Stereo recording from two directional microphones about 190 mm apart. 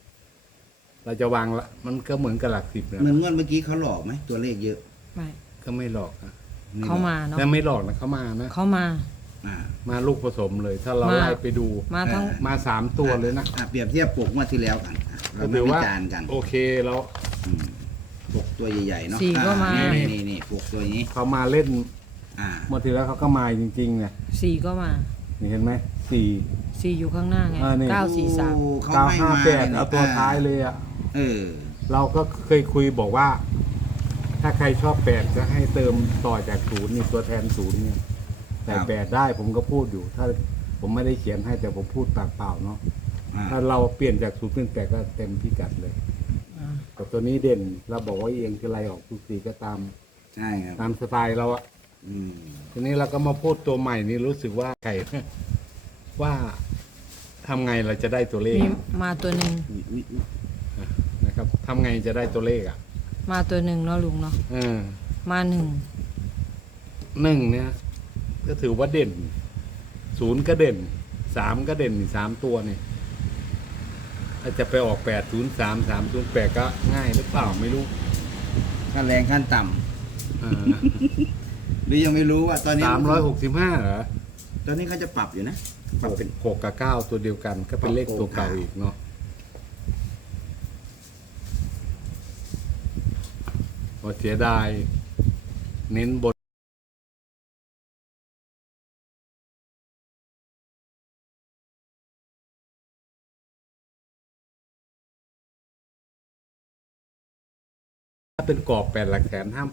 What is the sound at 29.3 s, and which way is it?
A man's voice, 65° right (ahead or behind).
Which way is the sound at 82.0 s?
55° right (ahead or behind).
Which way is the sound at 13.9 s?
60° right (ahead or behind).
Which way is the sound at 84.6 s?
60° right (ahead or behind).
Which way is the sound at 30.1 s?
20° right (ahead or behind).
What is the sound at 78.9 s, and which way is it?
Speech, 40° right (ahead or behind).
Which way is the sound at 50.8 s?
Centre (ahead or behind).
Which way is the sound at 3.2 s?
65° right (ahead or behind).